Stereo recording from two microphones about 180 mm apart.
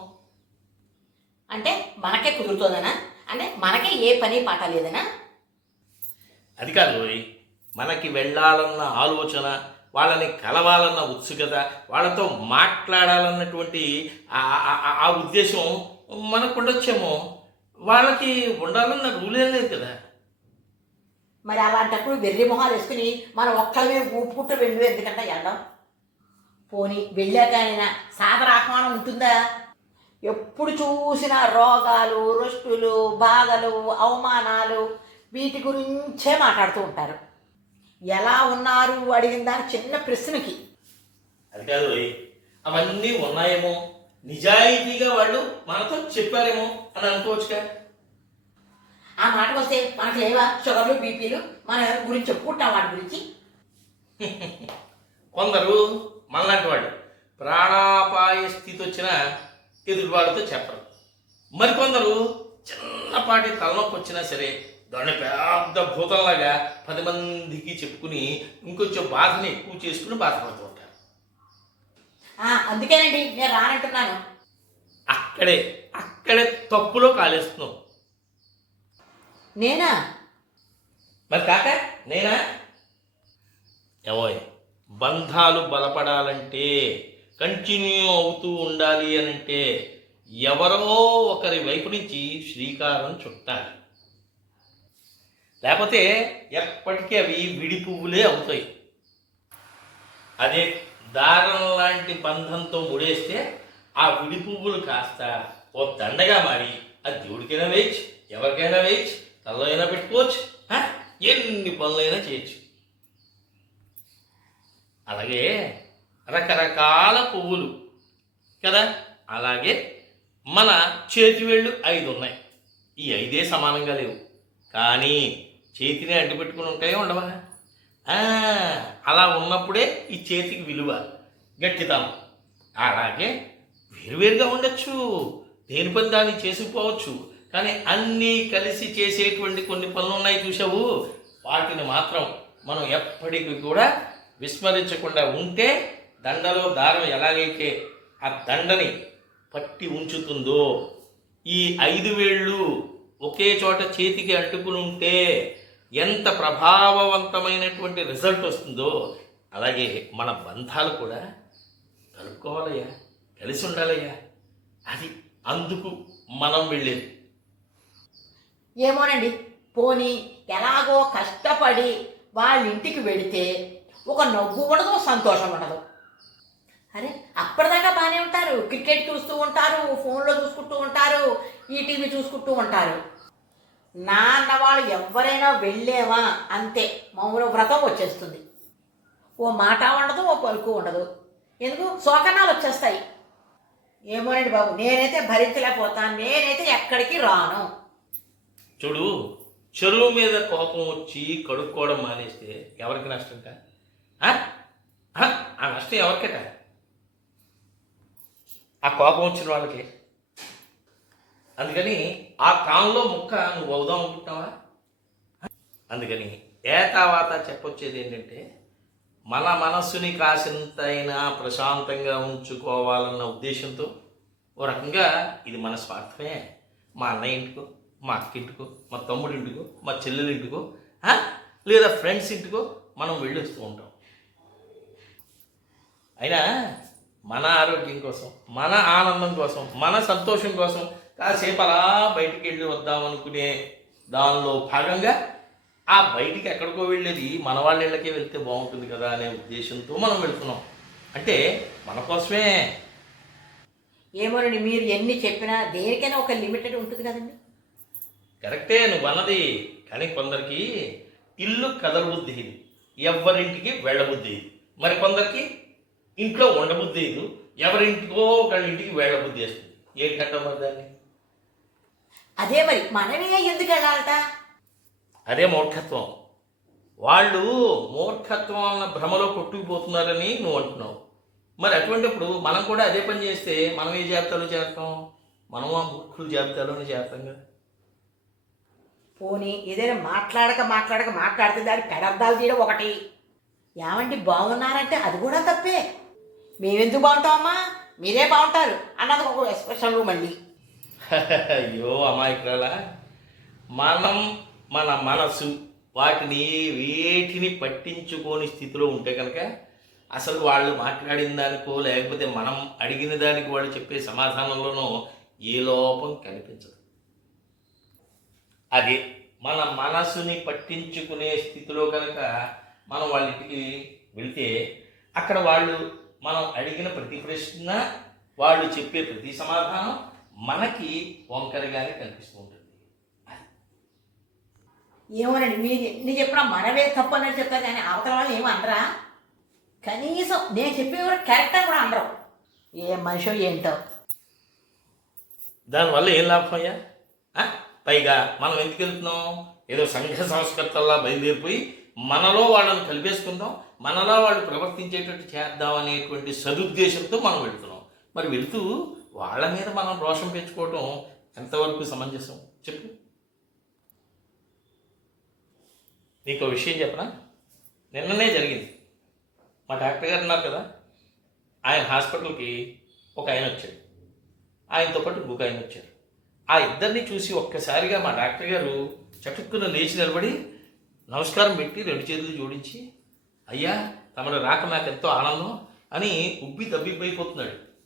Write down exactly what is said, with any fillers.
అంటే మనకే కుదురుతుందనా? అంటే మనకే ఏ పని పాట లేదనా? అది కాదు, మనకి వెళ్ళాలన్న ఆలోచన, వాళ్ళని కలవాలన్న ఉత్సుకత, వాళ్ళతో మాట్లాడాలన్నటువంటి ఆ ఉద్దేశం మనకు ఉండొచ్చేమో, వాళ్ళకి ఉండాలన్న రూలే లేదు కదా. మరి అలాంటప్పుడు వెర్రి మొహాలు వేసుకుని మనం ఒక్కళ్ళమే ఊపుకుంటూ వెళ్ళి ఎందుకంటే వెళ్ళడం? పోనీ వెళ్ళాకైనా సాదర ఆహ్వానం ఉంటుందా? ఎప్పుడు చూసిన రోగాలు, రుష్టులు, బాధలు, అవమానాలు, వీటి గురించే మాట్లాడుతూ ఉంటారు. ఎలా ఉన్నారు అడిగిన దాని చిన్న ప్రశ్నకి అది కాదు, అవన్నీ ఉన్నాయేమో, నిజాయితీగా వాళ్ళు మనతో చెప్పారేమో అని అనుకోవచ్చుగా. ఆ మాటకు వస్తే మనకు లేవా షుగర్లు, బీపీలు? మన గురించి చెప్పుకుంటాం వాటి గురించి. కొందరు మనలాంటి వాళ్ళు ప్రాణాపాయ స్థితి వచ్చిన ఎదుటి వాళ్ళతో చెప్పరు. మరికొందరు చిన్నపాటి తలనొప్పి వచ్చినా సరే దాన్ని పెద్ద భూతంలాగా పది మందికి చెప్పుకుని ఇంకొంచెం బాధని ఎక్కువ చేసుకుని బాధపడుతూ ఉంటారు. అందుకేనండి నేను రానంటున్నాను. అక్కడే అక్కడే తప్పులో కాలేస్తున్నావు. నేనా? మరి కాక నేనా? ఏమోయ్, బంధాలు బలపడాలంటే, కంటిన్యూ అవుతూ ఉండాలి అనంటే ఎవరో ఒకరి వైపు నుంచి శ్రీకారం చుట్టాలి. లేకపోతే ఎప్పటికీ అవి విడి పువ్వులే అవుతాయి. అదే దారం లాంటి బంధంతో ముడేస్తే ఆ విడి పువ్వులు కాస్త ఓ దండగా మారి అది దేవుడికైనా వేయచ్చు, ఎవరికైనా వేయచ్చు, తల్లో అయినా పెట్టుకోవచ్చు, ఎన్ని పనులైనా చేయొచ్చు. అలాగే రకరకాల పువ్వులు కదా, అలాగే మన చేతి వేళ్ళు ఐదు ఉన్నాయి. ఈ ఐదే సమానంగా లేవు, కానీ చేతిని అంటిపెట్టుకుని ఉంటాయో ఉండవా? అలా ఉన్నప్పుడే ఈ చేతికి విలువ, గట్టితనం. అలాగే వేరువేరుగా ఉండొచ్చు, దేని పని దాన్ని చేసుకుపోవచ్చు, కానీ అన్నీ కలిసి చేసేటువంటి కొన్ని పనులు ఉన్నాయి చూసావు, వాటిని మాత్రం మనం ఎప్పటికీ కూడా విస్మరించకుండా ఉంటే దండలో దారం ఎలాగైతే ఆ దండని పట్టి ఉంచుతుందో, ఈ ఐదు వేళ్ళు ఒకే చోట చేతికి అంటుకుని ఉంటే ఎంత ప్రభావవంతమైనటువంటి రిజల్ట్ వస్తుందో, అలాగే మన బంధాలు కూడా కలుపుకోవాలయ్యా, కలిసి ఉండాలయ్యా. అది అందుకు మనం వెళ్ళేది. ఏమోనండి, పోనీ ఎలాగో కష్టపడి వాళ్ళ ఇంటికి వెళితే ఒక నవ్వు ఉండదు, సంతోషం ఉండదు. అరే అప్పటిదాకా బాగానే ఉంటారు, క్రికెట్ చూస్తూ ఉంటారు, ఫోన్లో చూసుకుంటూ ఉంటారు, ఈటీవీ చూసుకుంటూ ఉంటారు. నా అన్న వాళ్ళు ఎవరైనా వెళ్ళేవా అంతే, మౌన వ్రతం వచ్చేస్తుంది. ఓ మాట ఉండదు, ఓ పలుకు ఉండదు, ఎందుకు శోకనాలు వచ్చేస్తాయి. ఏమోనండి బాబు, నేనైతే భరించలేకపోతాను, నేనైతే ఎక్కడికి రాను. చూడు, చెరువు మీద కోపం వచ్చి కడుక్కోవడం మానేస్తే ఎవరికి నష్టంట? ఆ నష్టం ఎవరికట? ఆ కోపం వచ్చిన వాళ్ళకి. అందుకని ఆ కాలంలో ముక్క నువ్వు అవుదాం అనుకుంటున్నావా? అందుకని ఏతావాత చెప్పొచ్చేది ఏంటంటే, మన మనస్సుని కాసింతైనా ప్రశాంతంగా ఉంచుకోవాలన్న ఉద్దేశంతో ఓ రకంగా ఇది మన స్వార్థమే. మా అన్నయ్య ఇంటికో, మా అక్క ఇంటికో, మా తమ్ముడి ఇంటికో, మా చెల్లెలి ఇంటికో, లేదా ఫ్రెండ్స్ ఇంటికో మనం వెళ్ళొస్తూ ఉంటాం. అయినా మన ఆరోగ్యం కోసం, మన ఆనందం కోసం, మన సంతోషం కోసం కాసేపు అలా బయటికి వెళ్ళి వద్దామనుకునే దానిలో భాగంగా ఆ బయటికి ఎక్కడికో వెళ్ళేది మన వాళ్ళ ఇళ్ళకే వెళ్తే బాగుంటుంది కదా అనే ఉద్దేశంతో మనం వెళ్తున్నాం. అంటే మన కోసమే. ఏమోనండి, మీరు ఎన్ని చెప్పినా దేనికైనా ఒక లిమిటెడ్ ఉంటుంది కదండి. కరెక్టే నువ్వు అన్నది. కానీ కొందరికి ఇల్లు కదలబుద్ధి ఇది, ఎవరింటికి వెళ్ళబుద్ధి ఇది. మరి కొందరికి ఇంట్లో ఉండబుద్ధి ఇది, ఎవరింటికో ఒకళ్ళ ఇంటికి వెళ్ళబుద్ధి వేస్తుంది. ఏంటంటావు మరి దాన్ని? అదే మరి మనమే ఎందుకు వెళ్ళాలట? అదే మూర్ఖత్వం. వాళ్ళు మూర్ఖత్వం అన్న భ్రమలో కొట్టుకుపోతున్నారని నువ్వు అంటున్నావు. మరి అటువంటిప్పుడు మనం కూడా అదే పని చేస్తే మనం ఏ జాబితాలో చేస్తాం? మనం ఆ మూర్ఖుల జాబితాలోనే చేస్తాం కదా. పోనీ ఏదైనా మాట్లాడక మాట్లాడక మాట్లాడితే దాని పెడర్థాలు తీయడం ఒకటి. ఏమండి బాగున్నారంటే అది కూడా తప్పే. మేమెందుకు బాగుంటామమ్మా, మీరే బాగుంటారు అన్నది ఒక ఎక్స్ప్రెషన్లు మళ్ళీ. అయ్యో అమాయకురాలా, మనం మన మనసు వాటిని వేటిని పట్టించుకోని స్థితిలో ఉంటే కనుక అసలు వాళ్ళు మాట్లాడిన దానికో లేకపోతే మనం అడిగిన దానికి వాళ్ళు చెప్పే సమాధానంలోనూ ఏ లోపం కనిపించదు. అదే మన మనసుని పట్టించుకునే స్థితిలో కనుక మనం వాళ్ళ ఇంటికి వెళితే అక్కడ వాళ్ళు మనం అడిగిన ప్రతి ప్రశ్న, వాళ్ళు చెప్పే ప్రతి సమాధానం మనకి వంకరగానే కనిపిస్తూ ఉంటుంది. ఏమోనండి, మీరు ఎన్ని చెప్పినా మనమే తప్పు అనేది చెప్తారు కానీ అవతల వాళ్ళు ఏమో అనరా? కనీసం నేను చెప్పేవారు కరెక్ట్ అని కూడా అనరు. ఏ మనిషో ఏంటో. దానివల్ల ఏం లాభం అయ్యా? పైగా మనం ఎందుకు వెళ్తున్నాం? ఏదో సంఘ సంస్కర్తల్లా బయలుదేరిపోయి మనలో వాళ్ళని కలిపేసుకుందాం, మనలో వాళ్ళు ప్రవర్తించేటట్టు చేద్దాం అనేటువంటి సదుద్దేశంతో మనం వెళ్తున్నాం. మరి వెళుతూ వాళ్ళ మీద మనం రోషం పెంచుకోవటం ఎంతవరకు సమంజసం చెప్పు? నీకు విషయం చెప్పనా? నిన్ననే జరిగింది. మా డాక్టర్ గారు ఉన్నారు కదా, ఆయన హాస్పిటల్కి ఒక ఆయన వచ్చాడు, ఆయనతో పాటు ఇంకొక ఆయన వచ్చారు. ఆ ఇద్దరిని చూసి ఒక్కసారిగా మా డాక్టర్ గారు చటుక్కున లేచి నిలబడి నమస్కారం పెట్టి రెండు చేతులు జోడించి, అయ్యా తమను రాక నాకు ఎంతో ఆనందం అని ఉబ్బి తబ్బిబ్బైపోతున్నాడు.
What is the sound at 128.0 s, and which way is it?
A man's voice, 5° left (ahead or behind).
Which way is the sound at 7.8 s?
10° left (ahead or behind).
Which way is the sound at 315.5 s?
20° left (ahead or behind).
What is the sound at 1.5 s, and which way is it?
Quack, 5° left (ahead or behind).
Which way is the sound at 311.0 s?
15° left (ahead or behind).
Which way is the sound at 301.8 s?
15° left (ahead or behind).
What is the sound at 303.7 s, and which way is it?
Mantra, 15° left (ahead or behind).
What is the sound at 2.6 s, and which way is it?
A woman's voice, centre (ahead or behind).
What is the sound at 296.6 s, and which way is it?
Speech, 5° left (ahead or behind).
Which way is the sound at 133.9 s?
5° left (ahead or behind).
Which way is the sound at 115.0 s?
10° left (ahead or behind).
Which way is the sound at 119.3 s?
5° left (ahead or behind).